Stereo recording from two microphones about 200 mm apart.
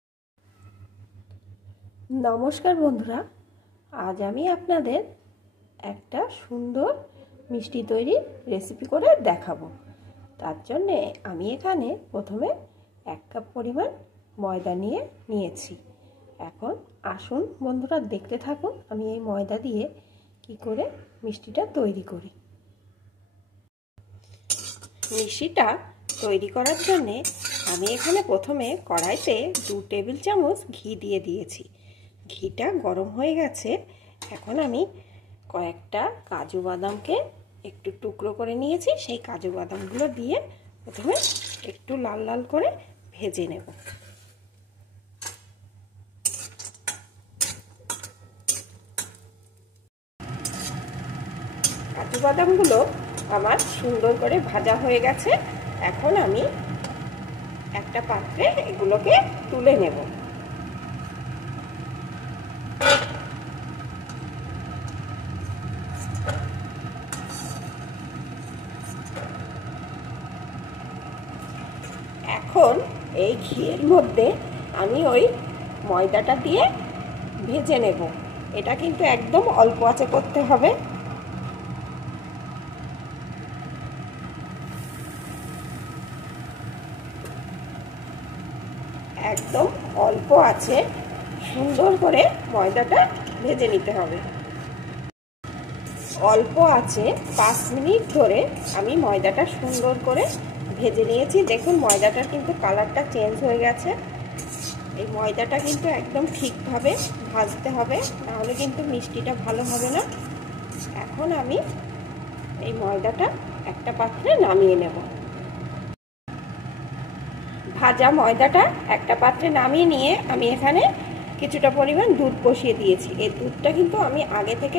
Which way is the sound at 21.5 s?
20° left (ahead or behind).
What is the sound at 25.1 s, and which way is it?
Speech, 30° left (ahead or behind).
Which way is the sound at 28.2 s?
30° left (ahead or behind).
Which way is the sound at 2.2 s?
20° left (ahead or behind).